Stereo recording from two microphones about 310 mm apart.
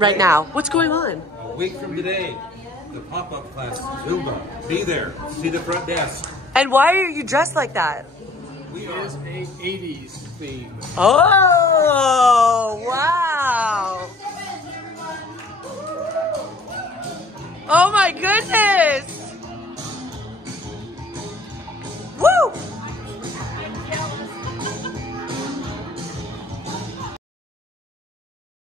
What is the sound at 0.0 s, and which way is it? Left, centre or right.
Speech, centre.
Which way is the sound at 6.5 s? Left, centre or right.
Centre.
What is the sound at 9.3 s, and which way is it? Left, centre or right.
Speech, right.